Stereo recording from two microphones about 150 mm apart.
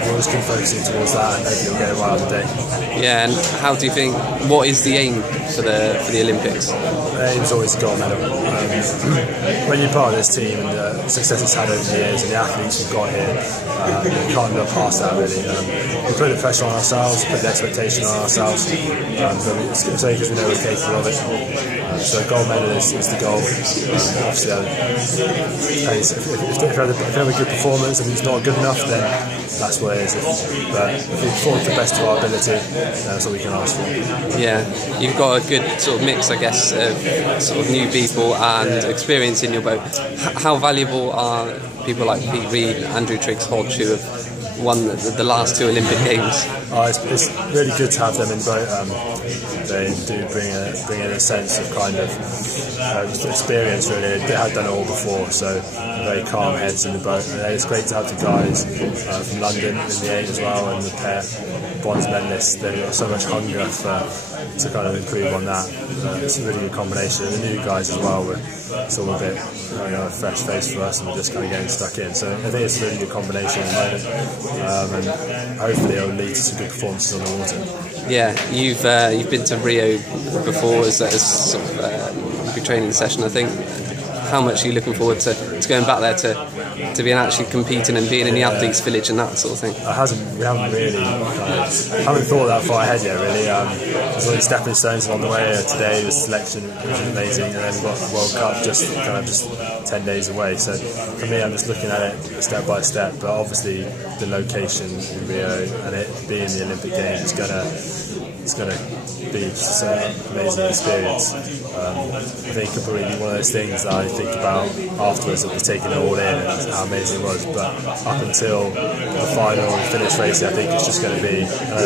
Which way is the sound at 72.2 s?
20° right (ahead or behind).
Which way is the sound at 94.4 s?
15° right (ahead or behind).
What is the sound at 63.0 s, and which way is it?
Speech, 15° right (ahead or behind).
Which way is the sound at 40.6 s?
5° right (ahead or behind).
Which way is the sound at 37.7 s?
5° right (ahead or behind).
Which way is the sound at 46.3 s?
25° right (ahead or behind).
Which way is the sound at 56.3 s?
15° right (ahead or behind).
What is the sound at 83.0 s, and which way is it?
A man's voice, 5° right (ahead or behind).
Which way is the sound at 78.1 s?
5° right (ahead or behind).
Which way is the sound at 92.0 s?
15° right (ahead or behind).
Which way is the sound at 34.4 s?
5° right (ahead or behind).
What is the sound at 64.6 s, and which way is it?
Speech, 20° right (ahead or behind).